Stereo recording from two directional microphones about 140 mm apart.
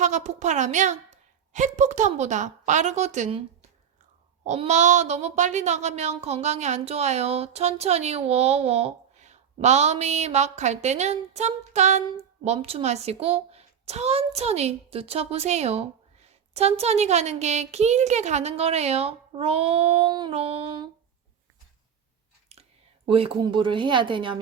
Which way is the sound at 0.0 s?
55° right (ahead or behind).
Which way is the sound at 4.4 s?
50° right (ahead or behind).